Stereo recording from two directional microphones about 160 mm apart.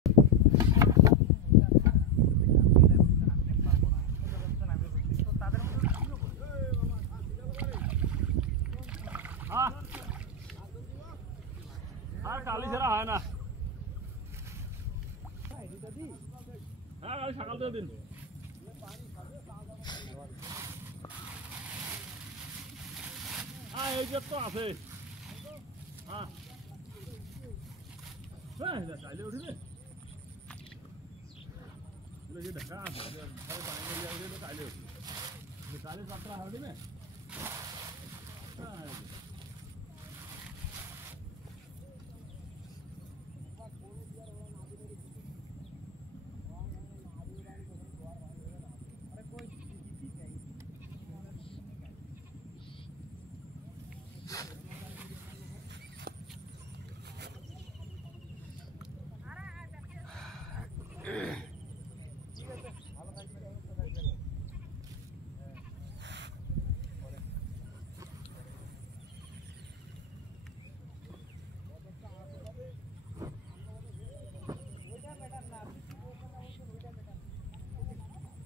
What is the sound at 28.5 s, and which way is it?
Speech, 30° right (ahead or behind).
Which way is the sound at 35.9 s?
20° right (ahead or behind).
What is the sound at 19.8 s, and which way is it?
Snake, 30° left (ahead or behind).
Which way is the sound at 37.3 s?
15° right (ahead or behind).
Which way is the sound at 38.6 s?
25° right (ahead or behind).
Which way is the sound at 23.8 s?
35° right (ahead or behind).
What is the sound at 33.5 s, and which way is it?
Speech, 20° right (ahead or behind).